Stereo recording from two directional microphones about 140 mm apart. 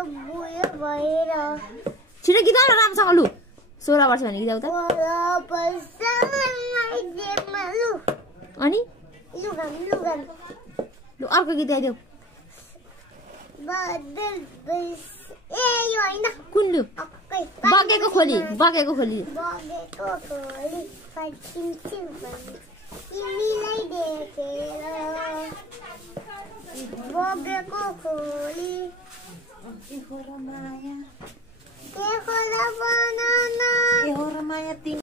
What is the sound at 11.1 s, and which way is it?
Child singing, 20° left (ahead or behind).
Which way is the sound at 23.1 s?
20° left (ahead or behind).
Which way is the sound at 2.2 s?
25° left (ahead or behind).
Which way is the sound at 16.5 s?
30° left (ahead or behind).